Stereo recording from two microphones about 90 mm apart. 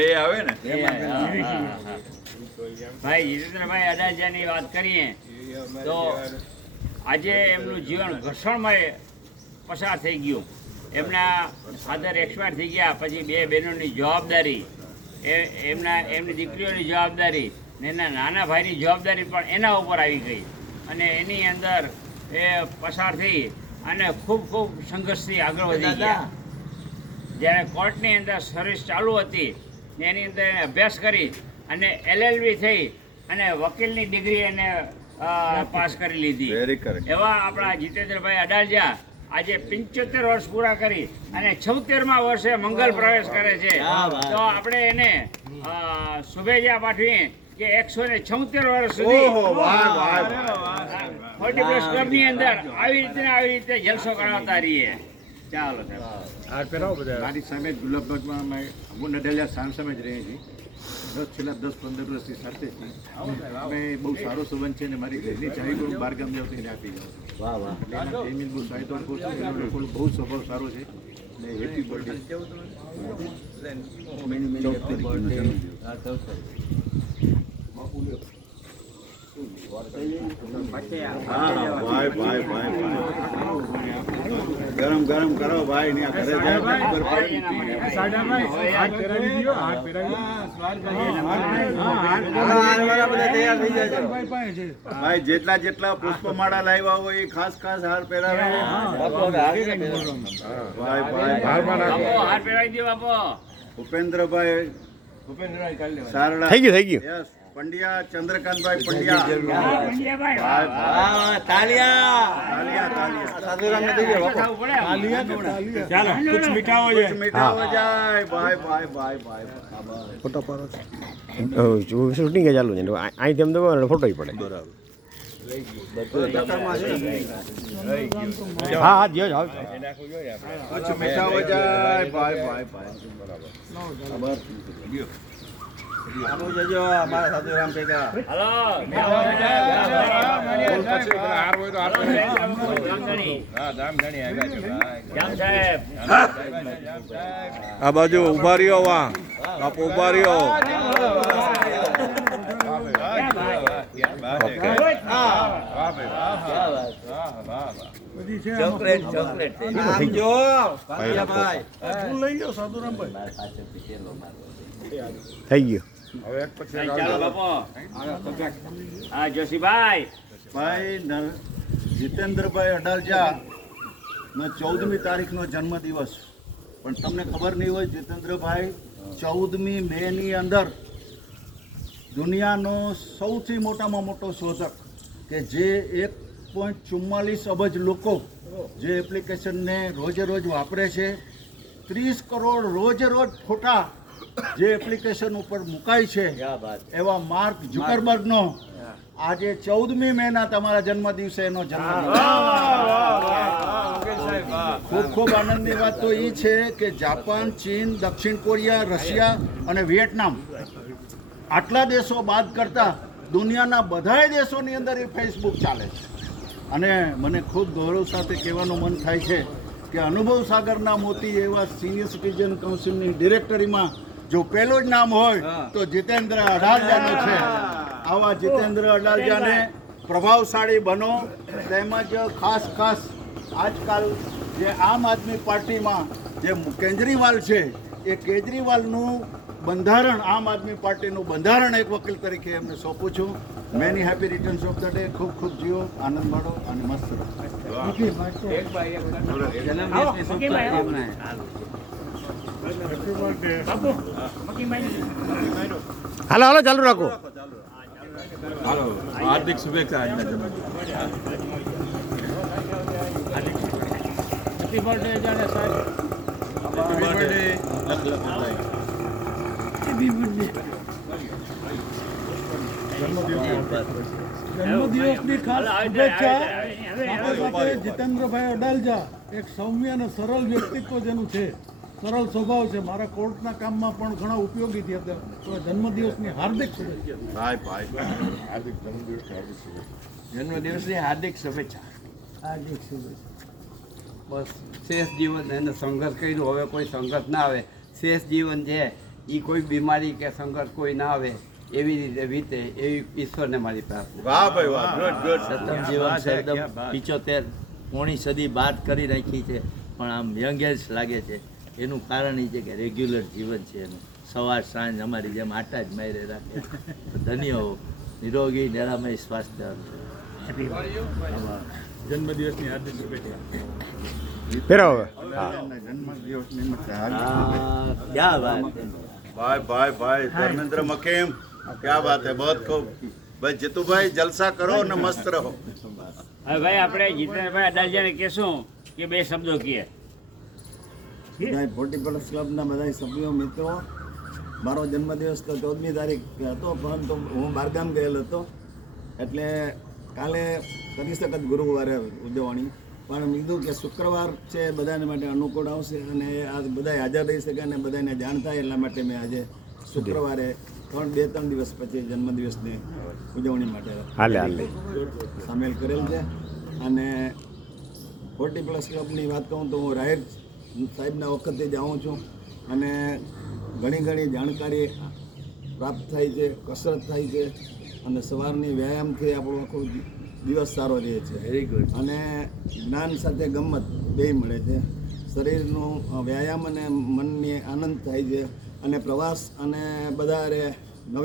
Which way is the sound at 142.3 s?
25° right (ahead or behind).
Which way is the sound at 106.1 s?
25° left (ahead or behind).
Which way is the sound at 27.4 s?
55° left (ahead or behind).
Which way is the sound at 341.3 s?
35° left (ahead or behind).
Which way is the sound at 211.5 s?
55° left (ahead or behind).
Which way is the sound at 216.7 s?
50° left (ahead or behind).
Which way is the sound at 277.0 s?
5° left (ahead or behind).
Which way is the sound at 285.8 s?
60° left (ahead or behind).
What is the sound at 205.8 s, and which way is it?
A man's voice, 65° left (ahead or behind).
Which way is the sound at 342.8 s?
20° left (ahead or behind).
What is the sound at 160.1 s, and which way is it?
A man's voice, 5° left (ahead or behind).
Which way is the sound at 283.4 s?
45° left (ahead or behind).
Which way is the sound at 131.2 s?
30° left (ahead or behind).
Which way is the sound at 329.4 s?
5° left (ahead or behind).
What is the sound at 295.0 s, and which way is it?
Speech, 60° left (ahead or behind).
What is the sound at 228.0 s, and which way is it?
A man's voice, 50° left (ahead or behind).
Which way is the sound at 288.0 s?
60° left (ahead or behind).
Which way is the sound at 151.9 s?
25° right (ahead or behind).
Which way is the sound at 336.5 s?
55° left (ahead or behind).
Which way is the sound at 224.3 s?
75° left (ahead or behind).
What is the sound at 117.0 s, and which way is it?
A man's voice, 30° left (ahead or behind).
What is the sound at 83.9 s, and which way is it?
A man's voice, 45° left (ahead or behind).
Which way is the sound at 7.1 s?
55° left (ahead or behind).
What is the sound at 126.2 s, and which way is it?
Speech, 30° left (ahead or behind).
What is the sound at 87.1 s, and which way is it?
A man's voice, 40° left (ahead or behind).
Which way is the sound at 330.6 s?
5° left (ahead or behind).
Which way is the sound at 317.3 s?
50° left (ahead or behind).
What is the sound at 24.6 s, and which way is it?
A man's voice, 50° left (ahead or behind).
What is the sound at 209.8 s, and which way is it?
A man's voice, 65° left (ahead or behind).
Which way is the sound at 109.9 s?
45° left (ahead or behind).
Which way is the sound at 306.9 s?
65° left (ahead or behind).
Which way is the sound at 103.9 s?
25° left (ahead or behind).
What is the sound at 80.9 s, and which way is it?
Speech, 30° left (ahead or behind).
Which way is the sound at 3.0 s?
55° left (ahead or behind).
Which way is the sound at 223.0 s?
65° left (ahead or behind).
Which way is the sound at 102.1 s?
50° left (ahead or behind).